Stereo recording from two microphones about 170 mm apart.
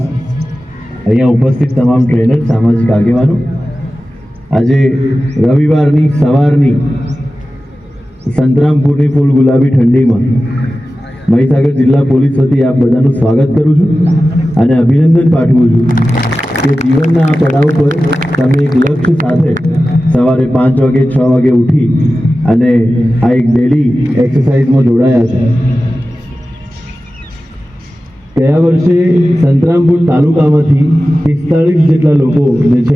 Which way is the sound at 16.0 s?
55° left (ahead or behind).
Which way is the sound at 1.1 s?
Centre (ahead or behind).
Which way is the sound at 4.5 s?
Centre (ahead or behind).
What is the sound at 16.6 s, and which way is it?
Speech, 45° left (ahead or behind).